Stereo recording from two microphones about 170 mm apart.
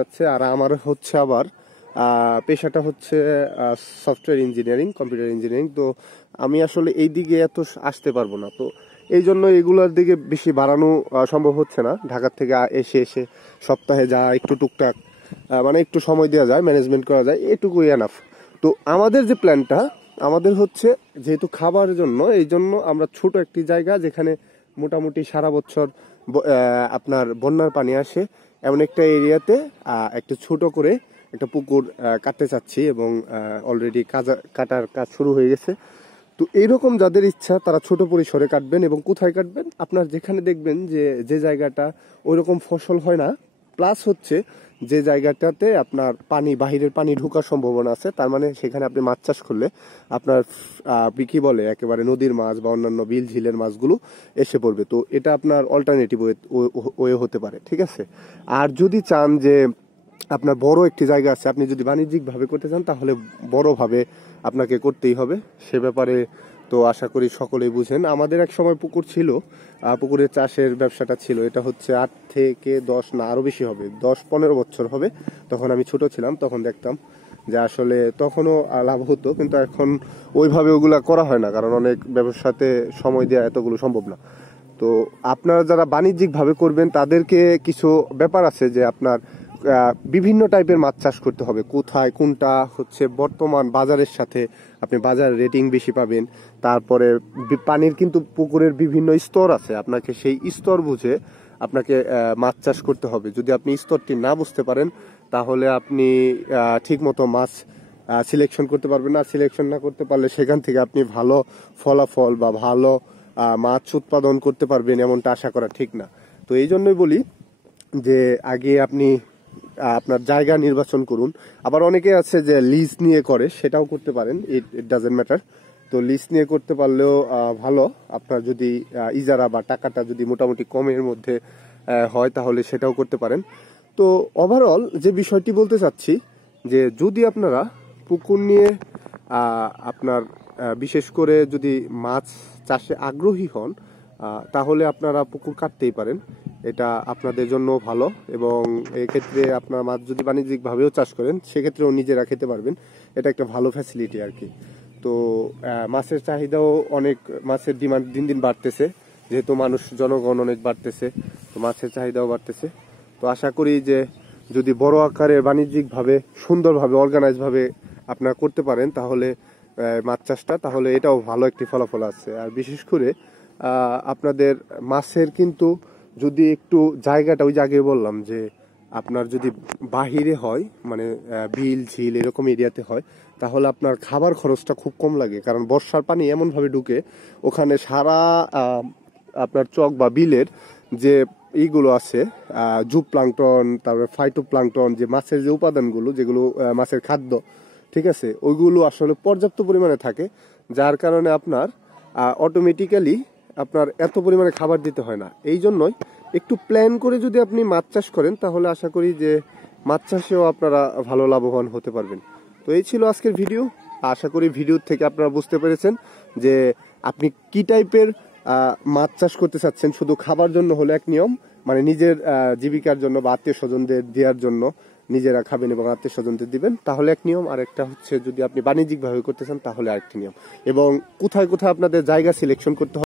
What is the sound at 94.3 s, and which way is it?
A man's voice, 45° left (ahead or behind).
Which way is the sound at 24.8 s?
55° left (ahead or behind).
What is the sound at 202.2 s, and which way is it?
Speech, 15° left (ahead or behind).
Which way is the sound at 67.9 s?
40° left (ahead or behind).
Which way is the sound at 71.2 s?
35° left (ahead or behind).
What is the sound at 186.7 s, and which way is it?
Speech, 70° left (ahead or behind).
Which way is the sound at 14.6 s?
50° left (ahead or behind).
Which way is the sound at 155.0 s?
50° left (ahead or behind).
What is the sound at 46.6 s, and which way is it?
A man's voice, 30° left (ahead or behind).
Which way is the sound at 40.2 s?
55° left (ahead or behind).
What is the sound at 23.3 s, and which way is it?
Speech, 60° left (ahead or behind).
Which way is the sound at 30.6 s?
35° left (ahead or behind).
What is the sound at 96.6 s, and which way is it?
Speech, centre (ahead or behind).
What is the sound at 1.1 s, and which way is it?
Speech, 30° left (ahead or behind).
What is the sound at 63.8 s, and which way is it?
A man's voice, 25° left (ahead or behind).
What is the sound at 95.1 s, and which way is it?
Speech, 80° left.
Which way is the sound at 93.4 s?
20° left (ahead or behind).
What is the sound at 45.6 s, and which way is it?
A man's voice, 35° left (ahead or behind).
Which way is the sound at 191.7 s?
20° left (ahead or behind).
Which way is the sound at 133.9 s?
30° left (ahead or behind).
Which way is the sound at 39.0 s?
65° left (ahead or behind).